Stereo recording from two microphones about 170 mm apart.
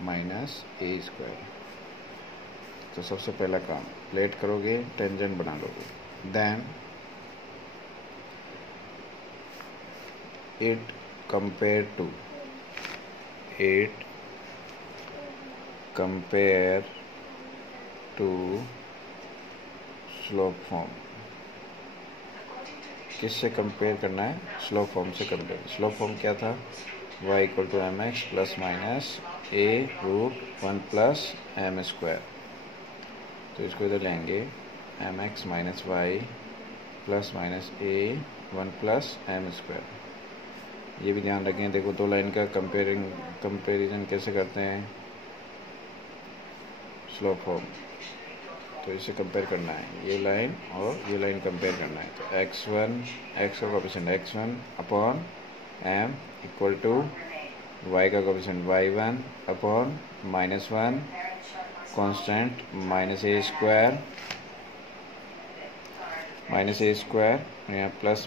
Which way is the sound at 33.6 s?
30° left (ahead or behind).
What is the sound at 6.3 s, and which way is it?
Speech, 25° left (ahead or behind).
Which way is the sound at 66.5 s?
35° left (ahead or behind).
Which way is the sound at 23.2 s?
30° left (ahead or behind).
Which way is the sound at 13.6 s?
50° left (ahead or behind).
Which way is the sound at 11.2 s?
30° left (ahead or behind).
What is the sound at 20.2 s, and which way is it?
Speech, 25° left (ahead or behind).